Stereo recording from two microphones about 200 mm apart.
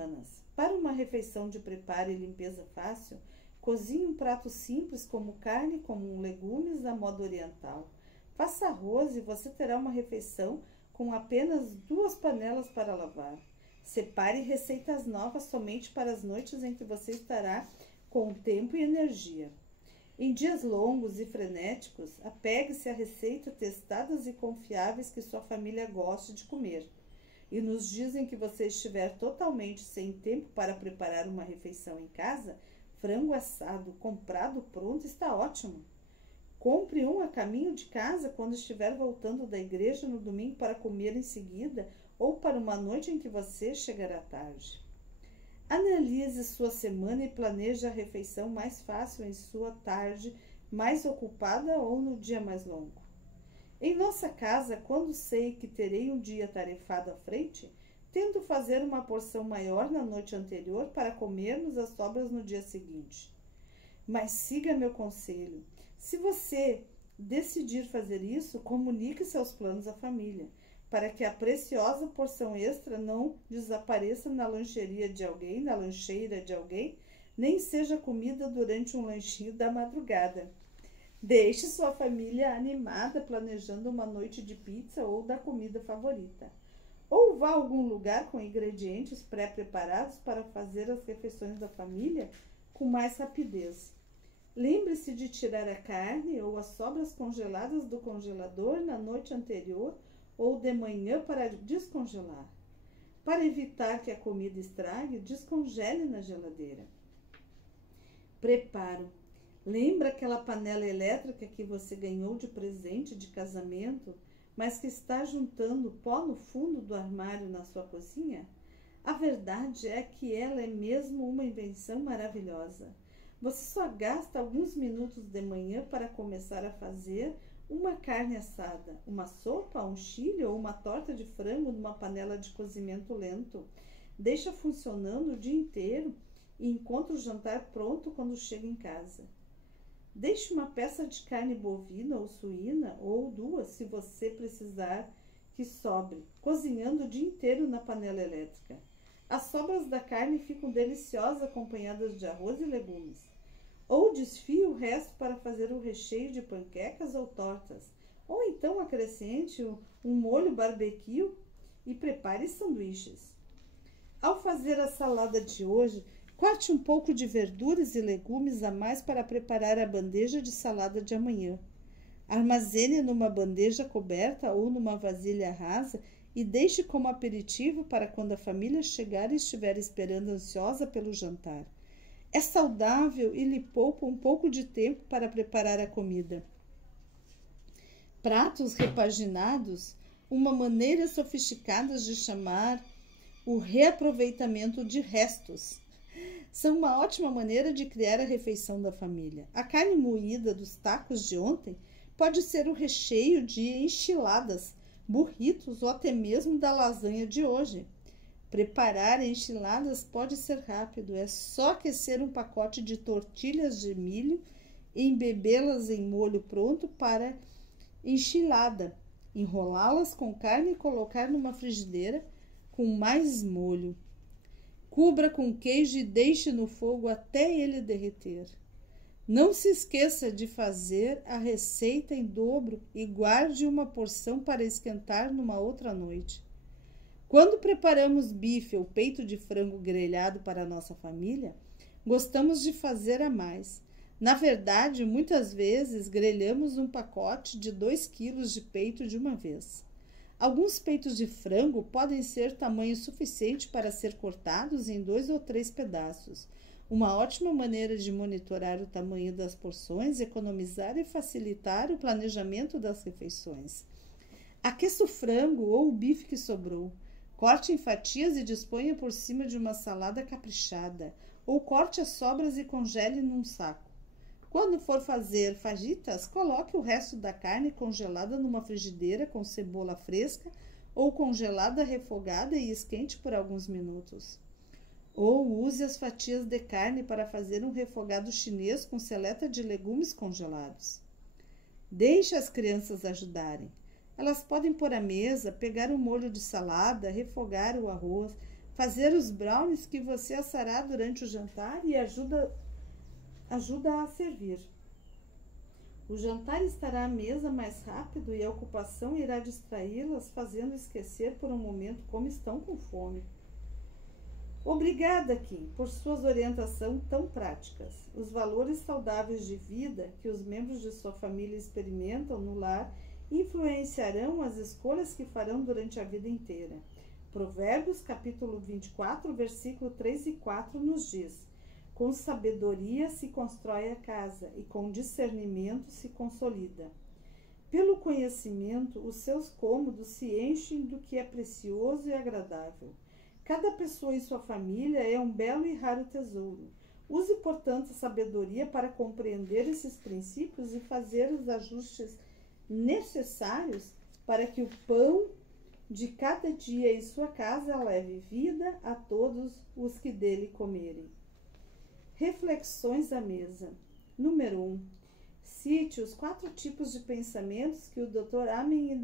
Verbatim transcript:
Para uma refeição de preparo e limpeza fácil, cozinhe um prato simples como carne com legumes da moda oriental. Faça arroz e você terá uma refeição com apenas duas panelas para lavar. Separe receitas novas somente para as noites em que você estará com tempo e energia. Em dias longos e frenéticos, apegue-se a receitas testadas e confiáveis que sua família goste de comer. E nos dias em que você estiver totalmente sem tempo para preparar uma refeição em casa, frango assado comprado pronto está ótimo. Compre um a caminho de casa quando estiver voltando da igreja no domingo para comer em seguida ou para uma noite em que você chegará tarde. Analise sua semana e planeje a refeição mais fácil em sua tarde mais ocupada ou no dia mais longo. Em nossa casa, quando sei que terei um dia tarefado à frente, tento fazer uma porção maior na noite anterior para comermos as sobras no dia seguinte. Mas siga meu conselho. Se você decidir fazer isso, comunique seus planos à família, para que a preciosa porção extra não desapareça na lancheria de alguém, na lancheira de alguém, nem seja comida durante um lanchinho da madrugada. Deixe sua família animada planejando uma noite de pizza ou da comida favorita. Ou vá a algum lugar com ingredientes pré-preparados para fazer as refeições da família com mais rapidez. Lembre-se de tirar a carne ou as sobras congeladas do congelador na noite anterior ou de manhã para descongelar. Para evitar que a comida estrague, descongele na geladeira. Preparo. Lembra aquela panela elétrica que você ganhou de presente de casamento, mas que está juntando pó no fundo do armário na sua cozinha? A verdade é que ela é mesmo uma invenção maravilhosa. Você só gasta alguns minutos de manhã para começar a fazer uma carne assada, uma sopa, um chile ou uma torta de frango numa panela de cozimento lento. Deixa funcionando o dia inteiro e encontra o jantar pronto quando chega em casa. Deixe uma peça de carne bovina ou suína, ou duas, se você precisar que sobre, cozinhando o dia inteiro na panela elétrica. As sobras da carne ficam deliciosas acompanhadas de arroz e legumes. Ou desfie o resto para fazer o recheio de panquecas ou tortas. Ou então acrescente um molho barbecue e prepare sanduíches. Ao fazer a salada de hoje, corte um pouco de verduras e legumes a mais para preparar a bandeja de salada de amanhã. Armazene numa bandeja coberta ou numa vasilha rasa e deixe como aperitivo para quando a família chegar e estiver esperando ansiosa pelo jantar. É saudável e lhe poupa um pouco de tempo para preparar a comida. Pratos repaginados, uma maneira sofisticada de chamar o reaproveitamento de restos. São uma ótima maneira de criar a refeição da família. A carne moída dos tacos de ontem pode ser o recheio de enchiladas, burritos ou até mesmo da lasanha de hoje. Preparar enchiladas pode ser rápido, é só aquecer um pacote de tortilhas de milho e embebê-las em molho pronto para enchilada, enrolá-las com carne e colocar numa frigideira com mais molho. Cubra com queijo e deixe no fogo até ele derreter. Não se esqueça de fazer a receita em dobro e guarde uma porção para esquentar numa outra noite. Quando preparamos bife ou peito de frango grelhado para a nossa família, gostamos de fazer a mais. Na verdade, muitas vezes grelhamos um pacote de dois quilos de peito de uma vez. Alguns peitos de frango podem ser tamanho suficiente para ser cortados em dois ou três pedaços. Uma ótima maneira de monitorar o tamanho das porções, economizar e facilitar o planejamento das refeições. Aqueça o frango ou o bife que sobrou. Corte em fatias e disponha por cima de uma salada caprichada, ou corte as sobras e congele num saco. Quando for fazer fajitas, coloque o resto da carne congelada numa frigideira com cebola fresca ou congelada refogada e esquente por alguns minutos. Ou use as fatias de carne para fazer um refogado chinês com seleta de legumes congelados. Deixe as crianças ajudarem. Elas podem pôr à mesa, pegar um molho de salada, refogar o arroz, fazer os brownies que você assará durante o jantar e ajuda, ajuda a servir. O jantar estará à mesa mais rápido e a ocupação irá distraí-las, fazendo esquecer por um momento como estão com fome. Obrigada, Kim, por suas orientações tão práticas. Os valores saudáveis de vida que os membros de sua família experimentam no lar influenciarão as escolhas que farão durante a vida inteira. Provérbios, capítulo vinte e quatro, versículo três e quatro, nos diz: com sabedoria se constrói a casa, e com discernimento se consolida. Pelo conhecimento, os seus cômodos se enchem do que é precioso e agradável. Cada pessoa em sua família é um belo e raro tesouro. Use, portanto, a sabedoria para compreender esses princípios e fazer os ajustes necessários para que o pão de cada dia em sua casa leve vida a todos os que dele comerem. Reflexões à mesa. Número um. Cite os quatro tipos de pensamentos que o doutor Amen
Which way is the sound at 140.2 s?
50° right (ahead or behind).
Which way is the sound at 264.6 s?
45° right (ahead or behind).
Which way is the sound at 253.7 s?
50° right (ahead or behind).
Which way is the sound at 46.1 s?
55° right (ahead or behind).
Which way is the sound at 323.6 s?
50° right (ahead or behind).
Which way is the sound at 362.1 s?
50° right (ahead or behind).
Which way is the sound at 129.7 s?
55° right (ahead or behind).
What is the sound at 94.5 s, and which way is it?
A woman's voice, 50° right (ahead or behind).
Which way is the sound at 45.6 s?
55° right (ahead or behind).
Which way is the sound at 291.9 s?
50° right (ahead or behind).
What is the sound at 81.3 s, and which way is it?
Speech, 50° right (ahead or behind).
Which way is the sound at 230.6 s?
45° right (ahead or behind).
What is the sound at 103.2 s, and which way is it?
A woman's voice, 55° right (ahead or behind).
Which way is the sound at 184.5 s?
50° right (ahead or behind).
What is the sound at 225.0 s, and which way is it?
A woman's voice, 45° right (ahead or behind).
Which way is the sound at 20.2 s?
50° right (ahead or behind).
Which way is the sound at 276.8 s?
50° right (ahead or behind).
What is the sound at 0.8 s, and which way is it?
A woman's voice, 55° right (ahead or behind).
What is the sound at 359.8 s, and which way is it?
Speech, 50° right (ahead or behind).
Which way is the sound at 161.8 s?
55° right (ahead or behind).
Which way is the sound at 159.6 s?
50° right (ahead or behind).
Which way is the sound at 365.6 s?
50° right (ahead or behind).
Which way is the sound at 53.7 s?
55° right (ahead or behind).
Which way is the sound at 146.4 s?
50° right (ahead or behind).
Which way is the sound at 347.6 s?
50° right (ahead or behind).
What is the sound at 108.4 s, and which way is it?
A woman's voice, 50° right (ahead or behind).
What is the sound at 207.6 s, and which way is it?
A woman's voice, 50° right (ahead or behind).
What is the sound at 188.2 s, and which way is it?
Speech, 45° right (ahead or behind).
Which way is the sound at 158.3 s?
50° right (ahead or behind).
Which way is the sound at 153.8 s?
50° right (ahead or behind).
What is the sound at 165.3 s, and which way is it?
A woman's voice, 50° right (ahead or behind).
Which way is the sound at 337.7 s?
50° right (ahead or behind).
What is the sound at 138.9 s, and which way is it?
A woman's voice, 50° right (ahead or behind).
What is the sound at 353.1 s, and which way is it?
Speech, 45° right (ahead or behind).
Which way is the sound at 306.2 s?
50° right (ahead or behind).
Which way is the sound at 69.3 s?
55° right (ahead or behind).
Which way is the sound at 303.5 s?
50° right (ahead or behind).